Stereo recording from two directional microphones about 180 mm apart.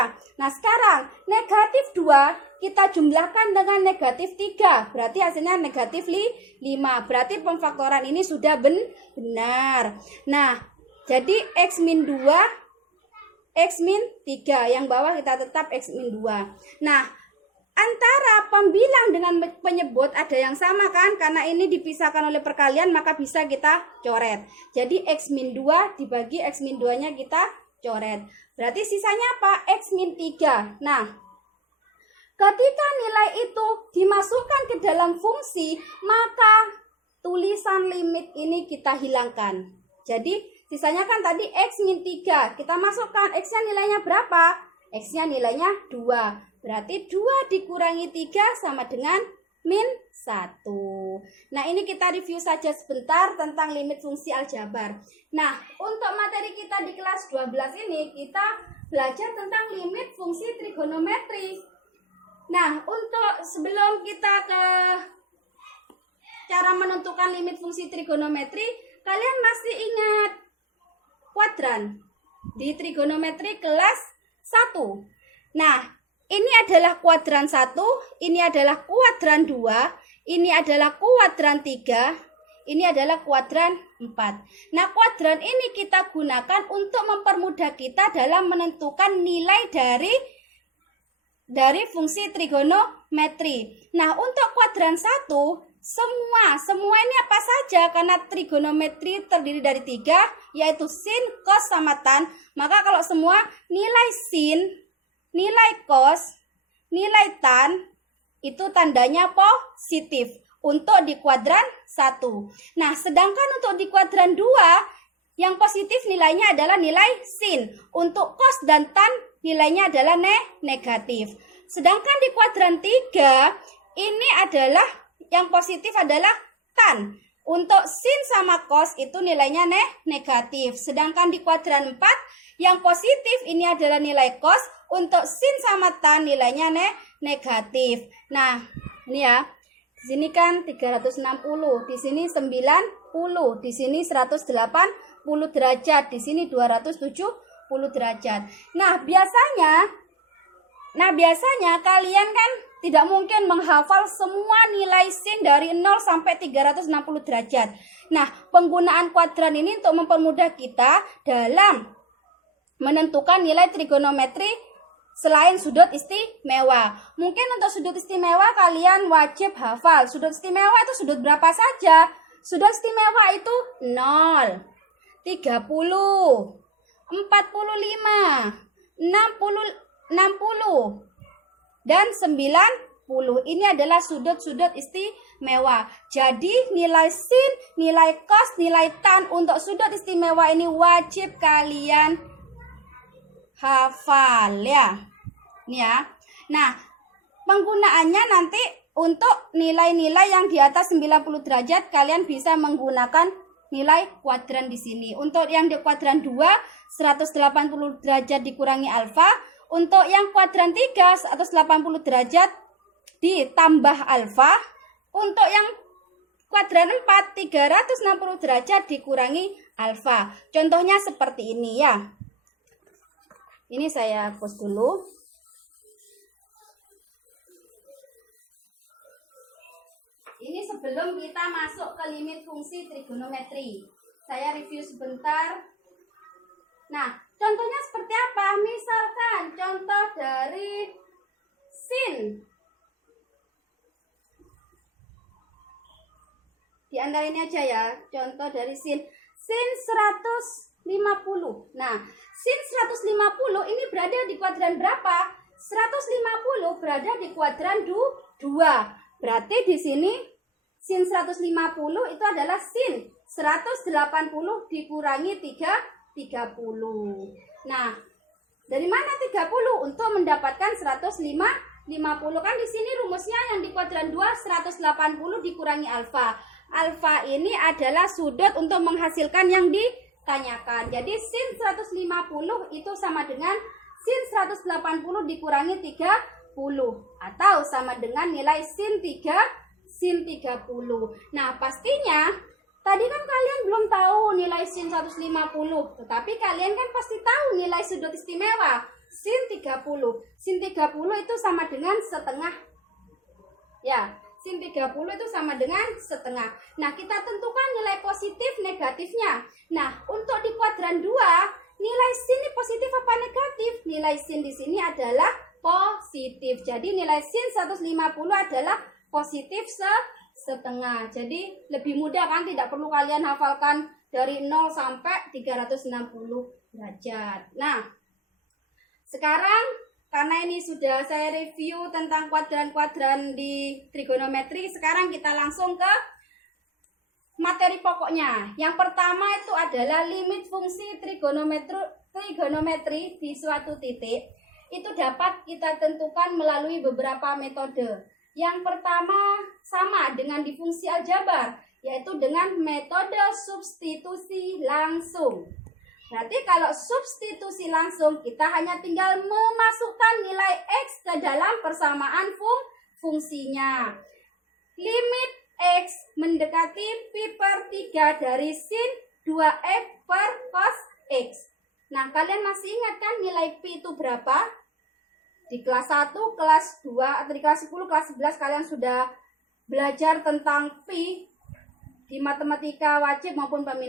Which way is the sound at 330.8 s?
30° right (ahead or behind).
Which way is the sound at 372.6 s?
25° right (ahead or behind).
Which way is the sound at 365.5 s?
25° right (ahead or behind).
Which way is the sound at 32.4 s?
20° right (ahead or behind).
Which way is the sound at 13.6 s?
35° right (ahead or behind).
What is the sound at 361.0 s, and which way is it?
A child's voice, 20° right (ahead or behind).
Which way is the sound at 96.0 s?
40° right (ahead or behind).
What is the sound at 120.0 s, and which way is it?
A woman's voice, 40° right (ahead or behind).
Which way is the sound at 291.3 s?
30° right (ahead or behind).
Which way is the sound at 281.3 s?
20° right (ahead or behind).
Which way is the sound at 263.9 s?
10° right (ahead or behind).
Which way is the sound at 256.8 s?
15° right (ahead or behind).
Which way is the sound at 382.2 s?
15° right (ahead or behind).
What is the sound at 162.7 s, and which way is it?
A child's voice, 30° right (ahead or behind).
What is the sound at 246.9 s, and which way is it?
A woman's voice, 35° right (ahead or behind).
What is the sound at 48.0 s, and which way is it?
A woman's voice, 40° right (ahead or behind).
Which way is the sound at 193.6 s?
30° right (ahead or behind).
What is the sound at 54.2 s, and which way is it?
A woman's voice, 40° right (ahead or behind).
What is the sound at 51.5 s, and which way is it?
A woman's voice, 35° right (ahead or behind).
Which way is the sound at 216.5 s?
45° right (ahead or behind).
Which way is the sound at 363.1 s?
25° right (ahead or behind).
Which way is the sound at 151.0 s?
35° right (ahead or behind).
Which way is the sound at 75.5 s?
35° right (ahead or behind).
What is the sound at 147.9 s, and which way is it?
A child's voice, 40° right (ahead or behind).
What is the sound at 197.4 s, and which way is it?
A woman's voice, 40° right (ahead or behind).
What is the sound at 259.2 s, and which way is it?
A woman's voice, 25° right (ahead or behind).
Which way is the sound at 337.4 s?
30° right (ahead or behind).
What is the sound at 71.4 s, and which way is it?
A woman's voice, 35° right (ahead or behind).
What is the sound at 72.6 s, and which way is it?
A child's voice, 35° right (ahead or behind).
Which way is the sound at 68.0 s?
30° right (ahead or behind).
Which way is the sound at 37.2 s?
10° right (ahead or behind).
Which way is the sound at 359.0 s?
20° right (ahead or behind).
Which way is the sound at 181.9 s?
30° right (ahead or behind).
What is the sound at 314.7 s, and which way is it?
A child's voice, 25° right (ahead or behind).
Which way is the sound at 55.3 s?
25° right (ahead or behind).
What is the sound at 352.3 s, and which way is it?
A woman's voice, 25° right (ahead or behind).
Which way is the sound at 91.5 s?
35° right (ahead or behind).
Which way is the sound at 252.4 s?
35° right (ahead or behind).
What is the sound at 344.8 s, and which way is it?
A woman's voice, 35° right (ahead or behind).